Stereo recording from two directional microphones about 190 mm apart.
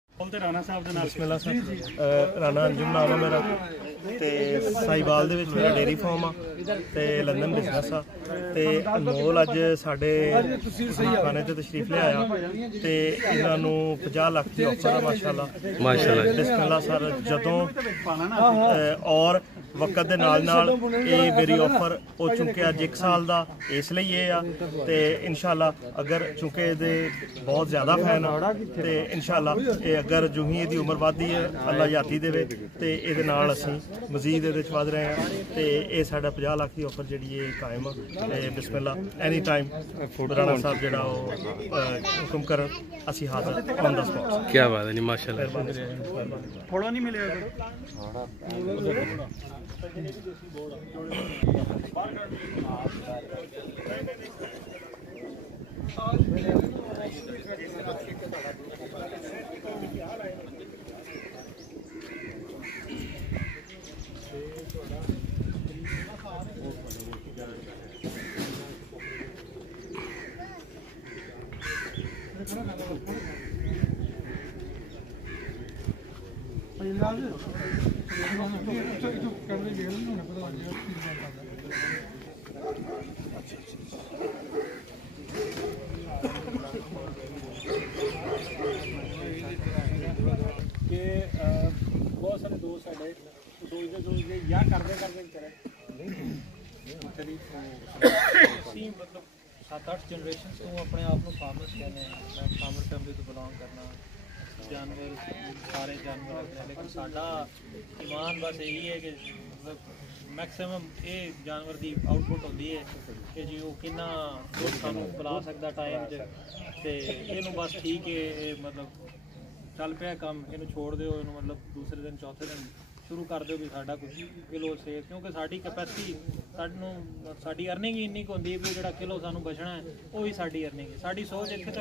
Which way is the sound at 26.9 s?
60° left (ahead or behind).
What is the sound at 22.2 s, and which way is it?
A man's voice, 15° left (ahead or behind).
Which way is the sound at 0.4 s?
50° right (ahead or behind).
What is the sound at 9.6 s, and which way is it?
A man's voice, 10° left (ahead or behind).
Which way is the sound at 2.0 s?
20° left (ahead or behind).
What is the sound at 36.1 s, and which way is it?
A man's voice, 10° left (ahead or behind).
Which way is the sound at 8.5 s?
55° left (ahead or behind).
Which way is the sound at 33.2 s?
10° left (ahead or behind).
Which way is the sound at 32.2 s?
10° left (ahead or behind).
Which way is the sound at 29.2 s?
10° left (ahead or behind).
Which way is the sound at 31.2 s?
55° left (ahead or behind).